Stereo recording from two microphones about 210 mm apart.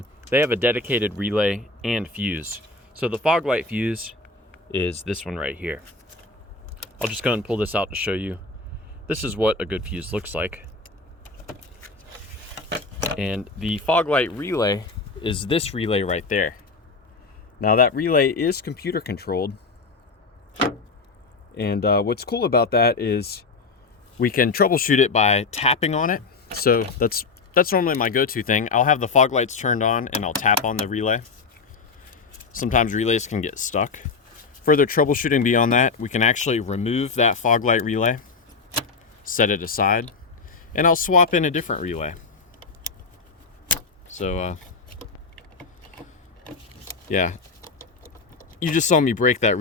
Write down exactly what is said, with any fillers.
they have a dedicated relay and fuse. So the fog light fuse is this one right here. I'll just go and pull this out to show you. This is what a good fuse looks like. And the fog light relay is this relay right there. Now that relay is computer controlled. And uh, what's cool about that is we can troubleshoot it by tapping on it. So that's that's normally my go-to thing. I'll have the fog lights turned on and I'll tap on the relay. Sometimes relays can get stuck. Further troubleshooting beyond that, we can actually remove that fog light relay, set it aside, and I'll swap in a different relay. So, uh, yeah, you just saw me break that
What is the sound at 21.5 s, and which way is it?
Speech, 45° left (ahead or behind).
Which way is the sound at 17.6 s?
45° left (ahead or behind).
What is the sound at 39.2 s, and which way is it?
Speech, 40° left (ahead or behind).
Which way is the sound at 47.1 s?
35° left (ahead or behind).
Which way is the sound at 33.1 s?
35° left (ahead or behind).